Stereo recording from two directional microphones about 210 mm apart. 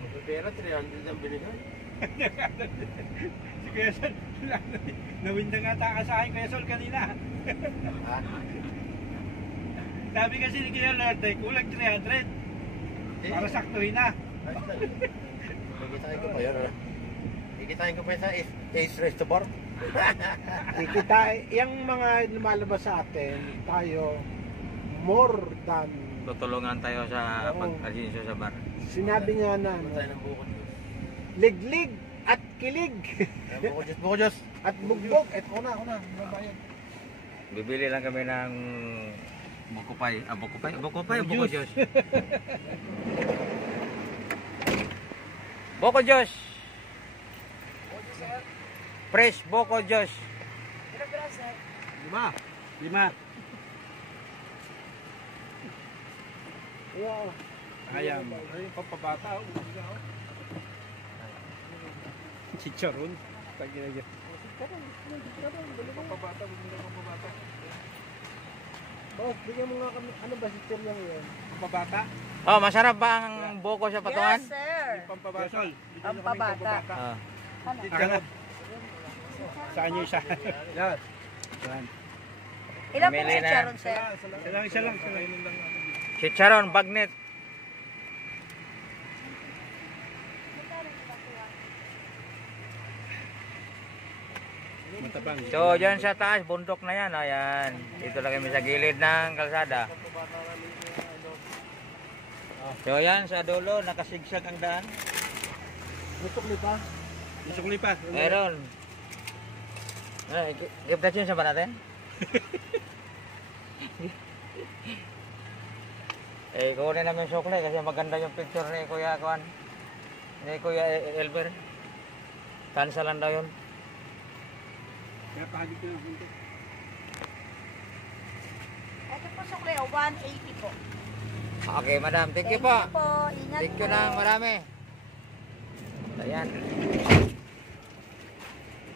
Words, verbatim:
Pera three hundred ang binigay. Si Kuya Sol, nawinda nga taka sa akin Kuya Sol kanina. Sabi kasi ni Kuya Lord, kulang three hundred. Para saktuhin na. Kikitain ko pa yun. Kikitain ko pa yun sa Ace Resto Bar. Kikitain, yung mga lumalabas sa atin, tayo more than tutulungan tayo sa oh, pag-alinsyo sa bar. Sinabi nga na liglig at kilig. Bukod Diyos at bugbog. Eto na, ako na, mabayad. Bibili lang kami ng bukupay. Ah, bukupay? Bukupay o bukod Diyos? Bukod Diyos. Fresh bukod Diyos. Lima. Lima. Wow. Ayam. Ay, papabata oh. Chicharon. Tagi na dyan. Papabata, papabata. Oh, bigyan mo nga kami. Ano ba si Chicharon yan? Papabata? Oh, masarap ba ang buko sa patungan? Yes, sir. Pampabata. Ang pabata. Ah. Chicharon. Saan nyo isa? Yan. Yan. Ilan po chicharon, sir? Isa lang, isa lang. Chicharon, bagnet. So, dyan sa taas, bundok na yan. Ayan. Dito lang kami sa gilid ng kalsada. So, yan sa dulo, nakasigsag ang daan. Nisukli pa. Nisukli pa. Meron. Give the chance ba natin? Eh, kunin namin sukli kasi maganda yung picture ni Kuya Kuan. Ni Kuya Elber. Kansa lang daw yun. Kaya pahagit ko ng punto. Ito po sukli, one eighty po. Okay, madam. Thank, Thank you po. po. Ingat Thank you po. na marami. Ayan.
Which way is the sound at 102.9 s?
20° right (ahead or behind).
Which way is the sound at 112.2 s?
50° right (ahead or behind).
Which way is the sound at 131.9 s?
10° right (ahead or behind).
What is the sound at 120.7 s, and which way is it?
Speech, 25° right (ahead or behind).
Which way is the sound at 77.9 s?
50° right (ahead or behind).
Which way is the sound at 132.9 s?
25° left (ahead or behind).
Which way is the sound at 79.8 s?
45° right (ahead or behind).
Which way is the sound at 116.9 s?
20° right (ahead or behind).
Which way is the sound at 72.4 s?
Centre (ahead or behind).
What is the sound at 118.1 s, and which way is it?
Speech, 5° right (ahead or behind).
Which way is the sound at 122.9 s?
25° right (ahead or behind).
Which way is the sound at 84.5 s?
45° right (ahead or behind).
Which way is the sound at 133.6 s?
15° right (ahead or behind).